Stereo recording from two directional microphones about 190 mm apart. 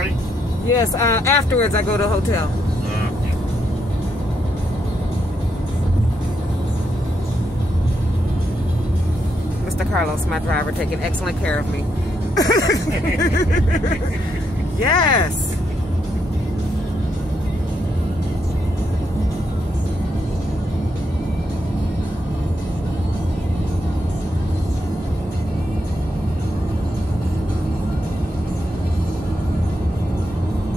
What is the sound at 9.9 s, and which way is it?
Speech, 5° left (ahead or behind).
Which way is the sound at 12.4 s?
20° left (ahead or behind).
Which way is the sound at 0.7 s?
15° left (ahead or behind).